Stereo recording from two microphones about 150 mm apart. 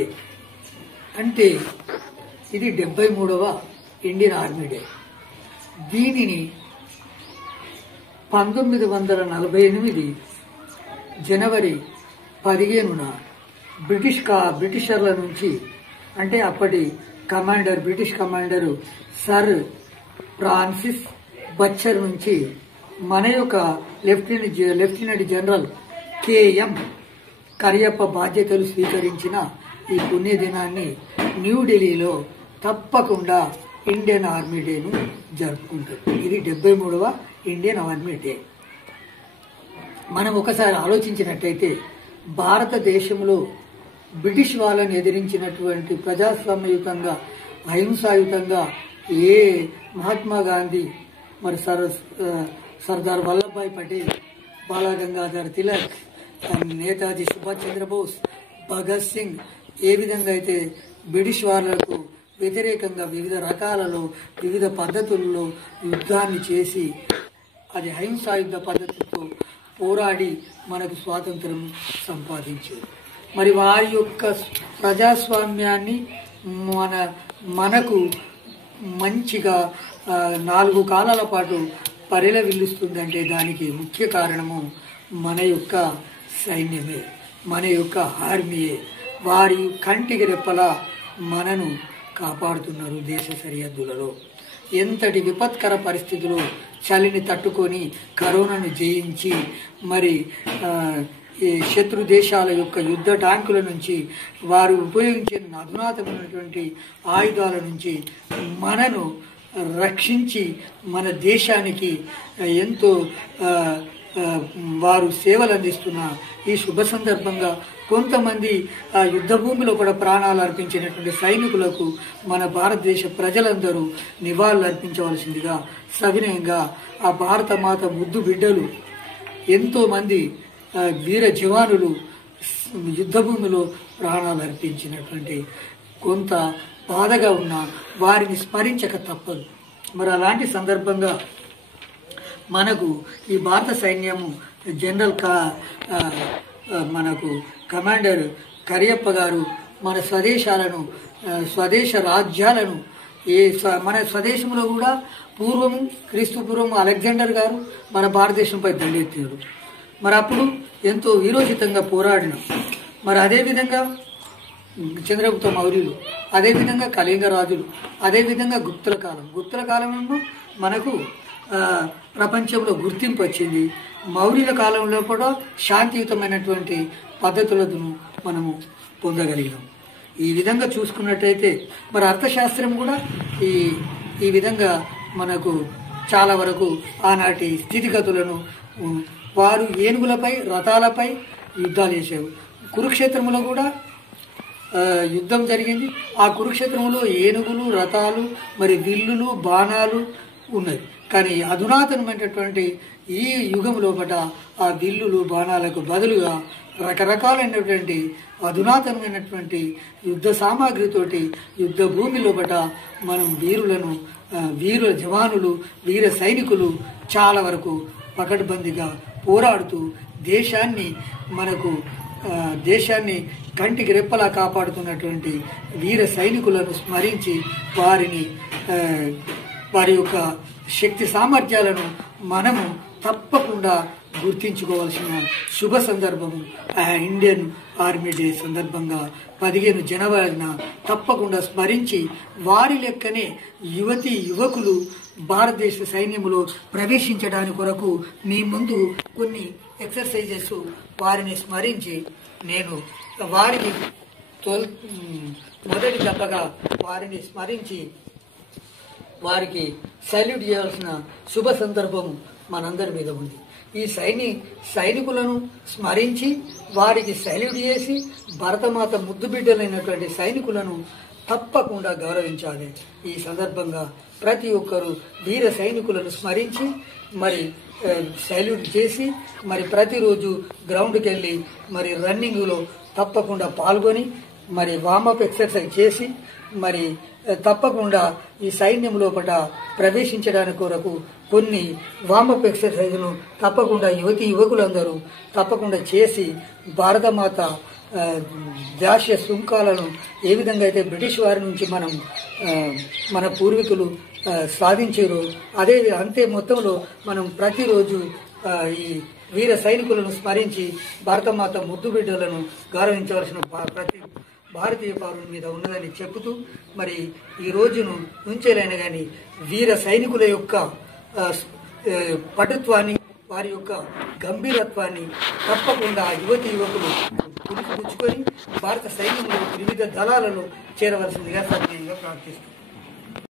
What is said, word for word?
అంటే ఇది డెబ్బై మూడవ ఇండియన్ ఆర్మీ డే. దీనిని పంతొమ్మిది వందల నలభై ఎనిమిది జనవరి పదిహేనున బ్రిటిష్ కా బ్రిటిషర్ల నుంచి, అంటే అప్పటి commander British commander sir Francis బచ్చర్ నుంచి మన యొక్క lieutenant lieutenant general KM Cariappa బాధ్యతలు స్వీకరించిన ఈ పుణ్య దినాన్ని న్యూఢిల్లీలో తప్పకుండా ఇండియన్ ఆర్మీ డేను జరుపుకుంటారు. ఇది డెబ్బై మూడవ ఇండియన్ ఆర్మీ డే. మనం ఒకసారి ఆలోచించినట్టయితే భారతదేశంలో బ్రిటిష్ వాళ్ళని ఎదిరించినటువంటి ప్రజాస్వామ్యయుతంగా అహింసాయుతంగా ఏ మహాత్మా గాంధీ, మరి సర్ సర్దార్ వల్లభాయ్ పటేల్, బాలగంగాధర్ తిలక్, నేతాజీ సుభాష్ చంద్రబోస్, భగత్ సింగ్ ఏ విధంగా అయితే బ్రిటిష్ వాళ్లకు వ్యతిరేకంగా వివిధ రకాలలో వివిధ పద్ధతుల్లో యుద్ధాన్ని చేసి అది అహింసా యుద్ధ పద్ధతితో పోరాడి మనకు స్వాతంత్రం సంపాదించారు. మరి వారి యొక్క ప్రజాస్వామ్యాన్ని మన మనకు మంచిగా నాలుగు కాలాల పాటు పరిలవిల్లుస్తుందంటే దానికి ముఖ్య కారణము మన యొక్క సైన్యమే, మన యొక్క ఆర్మీయే. వారి కంటికి రెప్పలా మనను కాపాడుతున్నారు. దేశ సరిహద్దులలో ఎంతటి విపత్కర పరిస్థితులు చలిని తట్టుకొని కరోనాను జయించి మరి శత్రు దేశాల యొక్క యుద్ధ ట్యాంకుల నుంచి వారు ఉపయోగించిన అధునాతమైనటువంటి ఆయుధాల నుంచి మనను రక్షించి మన దేశానికి ఎంతో వారు సేవలు అందిస్తున్న ఈ శుభ సందర్భంగా కొంతమంది యుద్ధ భూమిలో కూడా ప్రాణాలు అర్పించినటువంటి సైనికులకు మన భారతదేశ ప్రజలందరూ నివాళులు అర్పించవలసిందిగా సవినయంగా ఆ భారత మాత ముద్దు బిడ్డలు ఎంతో మంది వీర జవానులు యుద్ధ భూమిలో ప్రాణాలు అర్పించినటువంటి కొంత బాధగా ఉన్న వారిని స్మరించక తప్పదు. మరి అలాంటి సందర్భంగా మనకు ఈ భారత సైన్యము జనరల్ కా మనకు కమాండర్ కరియప్ప గారు మన స్వదేశాలను స్వదేశ రాజ్యాలను ఏ మన స్వదేశంలో కూడా పూర్వం క్రీస్తుపూర్వం అలెగ్జాండర్ గారు మన భారతదేశంపై దండెత్తారు. మరి అప్పుడు ఎంతో వీరోచితంగా పోరాడినాం. మరి అదేవిధంగా చంద్రగుప్త మౌర్యులు, అదేవిధంగా కళింగ రాజులు, అదేవిధంగా గుప్తుల కాలం గుప్తుల కాలంలో మనకు ప్రపంచంలో గుర్తింపు వచ్చింది. మౌర్యుల కాలంలో కూడా శాంతియుతమైనటువంటి పద్ధతులను మనము పొందగలిగినాం. ఈ విధంగా చూసుకున్నట్టయితే మరి అర్థశాస్త్రం కూడా ఈ ఈ విధంగా మనకు చాలా వరకు ఆనాటి స్థితిగతులను వారు ఏనుగులపై రథాలపై యుద్ధాలు చేసేవారు. కురుక్షేత్రంలో కూడా యుద్ధం జరిగింది. ఆ కురుక్షేత్రంలో ఏనుగులు, రథాలు, మరి విల్లులు, బాణాలు ఉన్నాయి. కానీ అధునాతనమైనటువంటి ఈ యుగం లోపల ఆ విల్లులు, బాణాలకు బదులుగా రకరకాలైనటువంటి అధునాతనమైనటువంటి యుద్ధ సామాగ్రితోటి యుద్ధ భూమి లోపల మనం వీరులను వీర జవానులు, వీర సైనికులు చాలా వరకు పకడ్బందీగా పోరాడుతూ దేశాన్ని మనకు దేశాన్ని కంటికి రెప్పలా కాపాడుతున్నటువంటి వీర సైనికులను స్మరించి వారిని వారి యొక్క శక్తి సామర్థ్యాలను మనము తప్పకుండా గుర్తించుకోవాల్సిన శుభ సందర్భము ఇండియన్ ఆర్మీ డే సందర్భంగా పదిహేను జనవరిన తప్పకుండా స్మరించి వారి లెక్కనే యువతి యువకులు భారతదేశ సైన్యంలో ప్రవేశించడానికి కొరకు మీ ముందు కొన్ని ఎక్సర్సైజెస్ వారిని స్మరించి నేను వారిని మొదటి దెబ్బగా వారిని స్మరించి వారికి సల్యూట్ చేయాల్సిన శుభ సందర్భం మనందరి మీద ఉంది. ఈ సైని సైనికులను స్మరించి వారికి సల్యూట్ చేసి భరతమాత ముద్దు బిడ్డలైనటువంటి సైనికులను తప్పకుండా గౌరవించాలి. ఈ సందర్భంగా ప్రతి ఒక్కరూ వీర సైనికులను స్మరించి మరి సల్యూట్ చేసి మరి ప్రతిరోజు గ్రౌండ్కి వెళ్ళి మరి రన్నింగ్లో తప్పకుండా పాల్గొని మరి వార్మప్ ఎక్సర్సైజ్ చేసి మరి తప్పకుండా ఈ సైన్యం లోపల ప్రవేశించడానికి కొరకు కొన్ని వార్మప్ ఎక్సర్సైజ్ను తప్పకుండా యువతి యువకులందరూ తప్పకుండా చేసి భారతమాత దాస్య సుంకాలను ఏ విధంగా అయితే బ్రిటిష్ వారి నుంచి మనం మన పూర్వీకులు సాధించారు అదే అంతే మొత్తంలో మనం ప్రతిరోజు ఈ వీర సైనికులను స్మరించి భారతమాత ముద్దు బిడ్డలను గౌరవించవలసిన ప్రతి భారతీయ పౌరుల మీద ఉన్నదని చెబుతూ మరి ఈ రోజును నుంచేలైనా కానీ వీర సైనికుల యొక్క పటుత్వాన్ని వారి యొక్క గంభీరత్వాన్ని తప్పకుండా యువతి యువకులు పుచ్చుకొని భారత సైన్యంలో వివిధ దళాలలో చేరవలసిందిగా సవినయంగా ప్రార్థిస్తున్నారు.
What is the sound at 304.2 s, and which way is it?
A man's voice, 15° right (ahead or behind).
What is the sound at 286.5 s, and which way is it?
A man's voice, 15° right (ahead or behind).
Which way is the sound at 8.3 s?
10° right (ahead or behind).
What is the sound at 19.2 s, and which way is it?
A man's voice, 10° right (ahead or behind).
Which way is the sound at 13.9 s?
15° right (ahead or behind).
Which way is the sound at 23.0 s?
15° right (ahead or behind).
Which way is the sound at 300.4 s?
10° right (ahead or behind).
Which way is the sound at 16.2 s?
15° right (ahead or behind).